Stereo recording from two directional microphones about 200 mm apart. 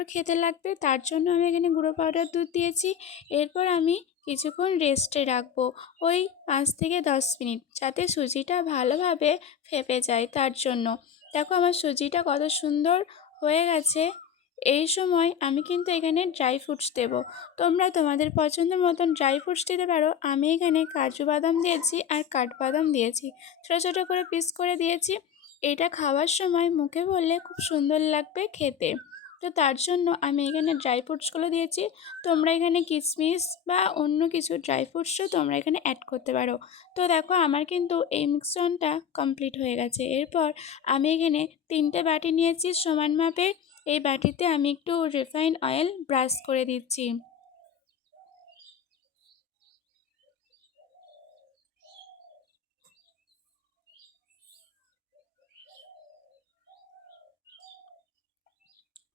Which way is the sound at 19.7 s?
35° left (ahead or behind).